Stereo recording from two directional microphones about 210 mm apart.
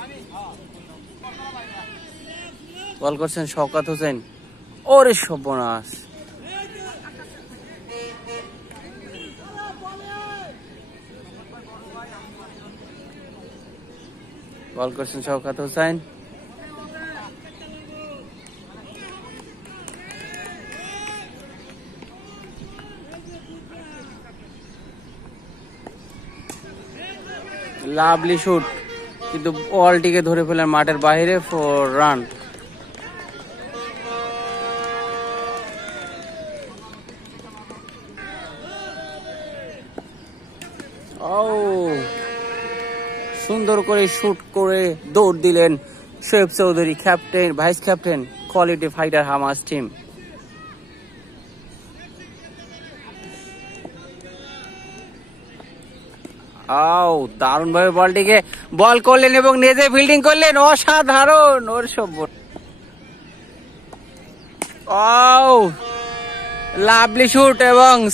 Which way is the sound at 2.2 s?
40° right (ahead or behind).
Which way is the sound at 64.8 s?
10° right (ahead or behind).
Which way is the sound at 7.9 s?
45° right (ahead or behind).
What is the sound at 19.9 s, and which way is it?
Run, 45° right (ahead or behind).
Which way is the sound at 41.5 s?
40° right (ahead or behind).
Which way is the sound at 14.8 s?
10° right (ahead or behind).